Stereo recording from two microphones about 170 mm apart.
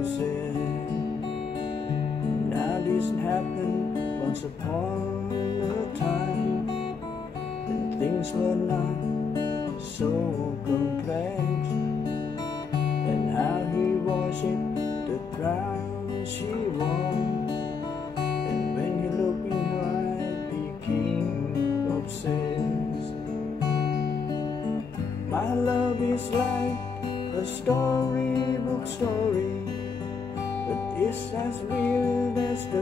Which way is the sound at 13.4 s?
15° left (ahead or behind).